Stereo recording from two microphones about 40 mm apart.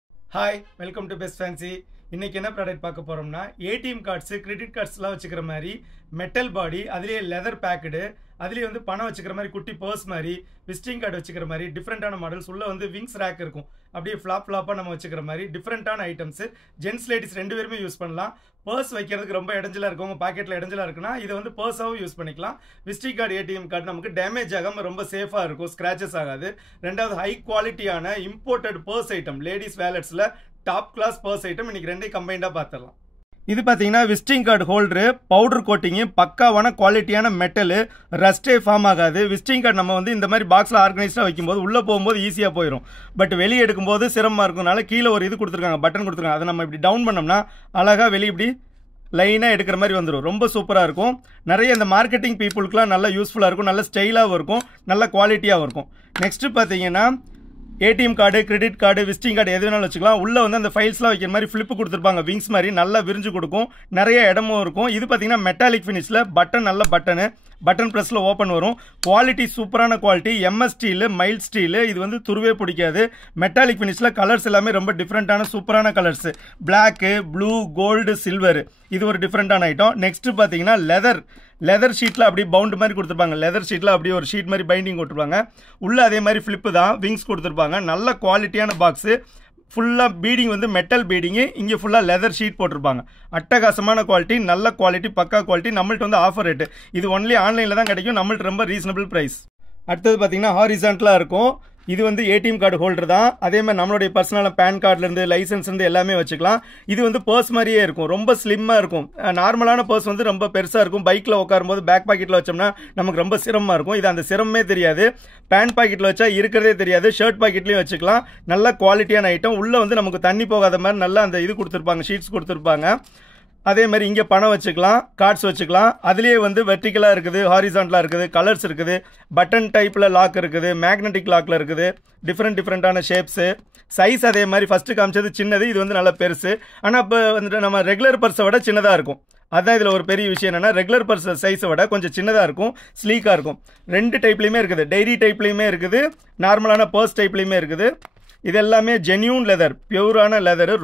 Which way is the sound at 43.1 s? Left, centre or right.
Left.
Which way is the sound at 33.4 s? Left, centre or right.
Left.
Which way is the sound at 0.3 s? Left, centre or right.
Centre.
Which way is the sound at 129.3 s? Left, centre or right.
Left.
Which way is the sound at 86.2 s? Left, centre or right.
Left.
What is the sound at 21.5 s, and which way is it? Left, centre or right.
Speech, centre.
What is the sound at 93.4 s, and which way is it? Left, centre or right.
Speech, left.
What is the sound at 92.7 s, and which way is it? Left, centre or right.
Speech, centre.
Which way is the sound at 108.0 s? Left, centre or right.
Left.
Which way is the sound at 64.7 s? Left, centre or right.
Left.